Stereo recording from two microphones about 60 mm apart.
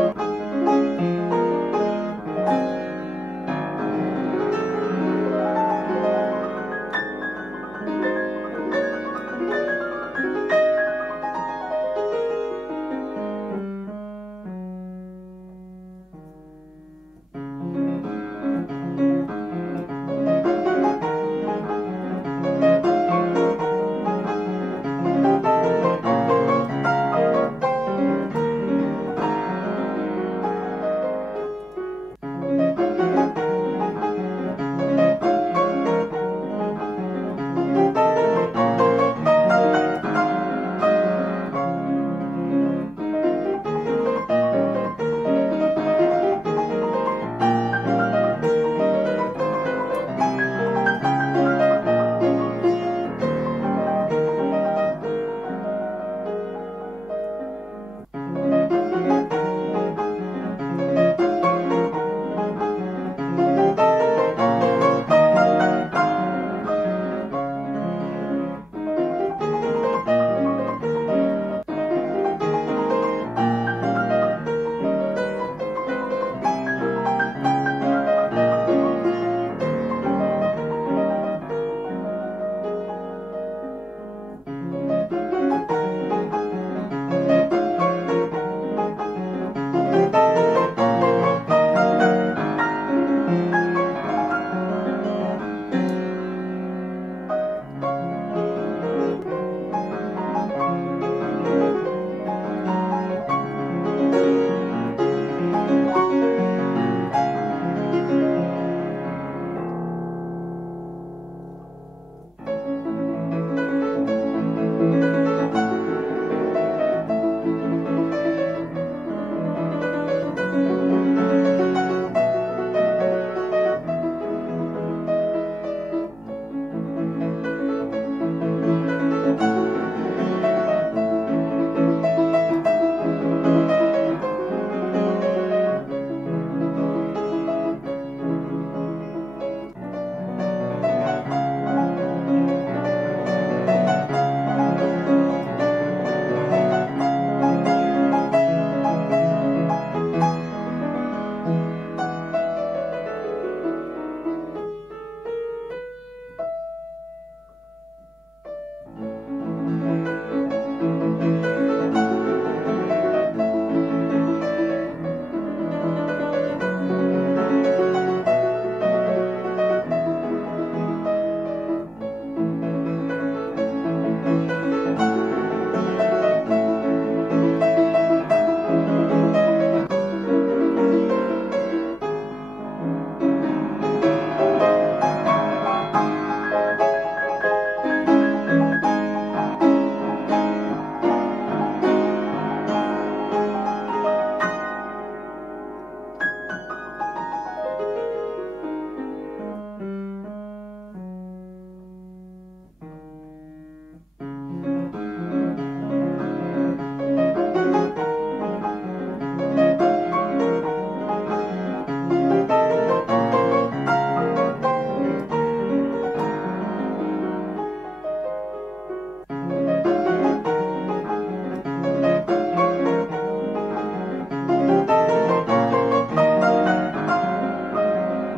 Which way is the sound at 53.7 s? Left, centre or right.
Centre.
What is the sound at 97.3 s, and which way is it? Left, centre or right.
Music, centre.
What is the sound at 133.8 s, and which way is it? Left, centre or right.
Music, centre.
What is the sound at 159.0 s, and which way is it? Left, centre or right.
Music, centre.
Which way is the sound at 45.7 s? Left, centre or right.
Centre.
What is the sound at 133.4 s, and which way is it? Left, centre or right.
Music, centre.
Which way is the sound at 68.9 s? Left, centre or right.
Centre.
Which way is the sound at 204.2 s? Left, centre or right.
Centre.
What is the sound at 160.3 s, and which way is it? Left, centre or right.
Music, centre.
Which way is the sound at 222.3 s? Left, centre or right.
Centre.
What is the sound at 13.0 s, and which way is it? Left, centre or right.
Music, right.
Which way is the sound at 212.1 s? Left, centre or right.
Centre.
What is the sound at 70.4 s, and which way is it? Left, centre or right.
Music, centre.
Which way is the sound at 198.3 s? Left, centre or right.
Centre.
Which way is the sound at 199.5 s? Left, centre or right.
Centre.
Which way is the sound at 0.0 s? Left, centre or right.
Centre.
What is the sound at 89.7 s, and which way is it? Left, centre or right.
Piano, centre.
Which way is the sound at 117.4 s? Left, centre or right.
Centre.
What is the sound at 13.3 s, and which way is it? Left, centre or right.
Piano, centre.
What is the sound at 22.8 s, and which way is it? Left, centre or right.
Music, centre.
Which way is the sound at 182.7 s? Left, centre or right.
Centre.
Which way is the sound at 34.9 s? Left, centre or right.
Centre.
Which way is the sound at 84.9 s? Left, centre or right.
Centre.